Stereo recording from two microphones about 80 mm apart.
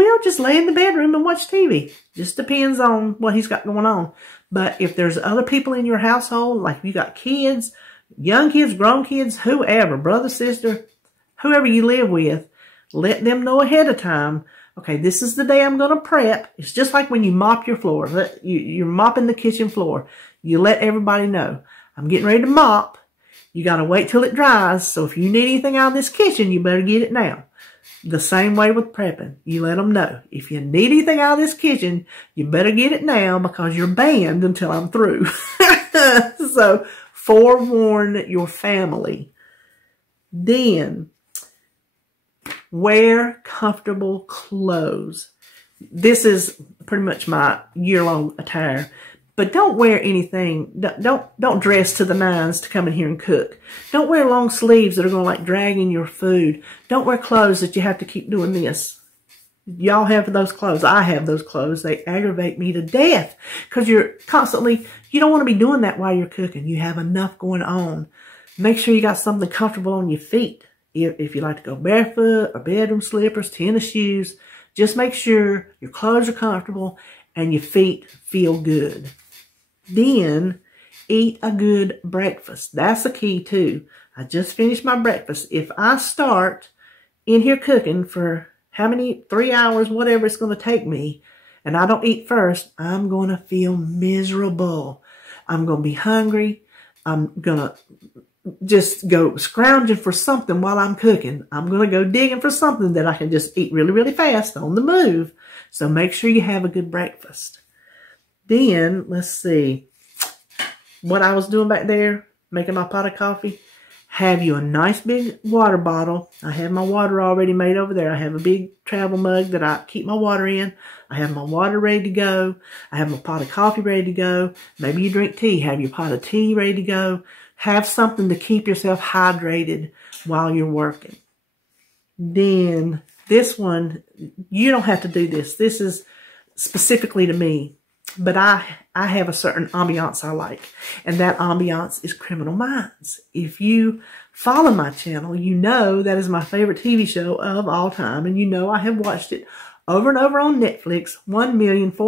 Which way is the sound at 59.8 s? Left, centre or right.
Left.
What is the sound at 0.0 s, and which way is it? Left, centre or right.
Speech, left.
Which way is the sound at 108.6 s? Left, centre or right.
Left.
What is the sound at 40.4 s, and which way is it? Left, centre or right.
Speech, left.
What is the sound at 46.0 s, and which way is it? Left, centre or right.
Speech, left.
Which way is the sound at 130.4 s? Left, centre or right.
Left.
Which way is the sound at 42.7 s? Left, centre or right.
Left.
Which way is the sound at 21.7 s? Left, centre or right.
Left.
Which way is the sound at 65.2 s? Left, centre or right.
Left.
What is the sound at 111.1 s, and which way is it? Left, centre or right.
Speech, left.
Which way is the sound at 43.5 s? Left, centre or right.
Left.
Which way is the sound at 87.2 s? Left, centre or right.
Left.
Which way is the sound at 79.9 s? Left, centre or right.
Left.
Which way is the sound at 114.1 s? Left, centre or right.
Left.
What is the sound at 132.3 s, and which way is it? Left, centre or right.
Speech, left.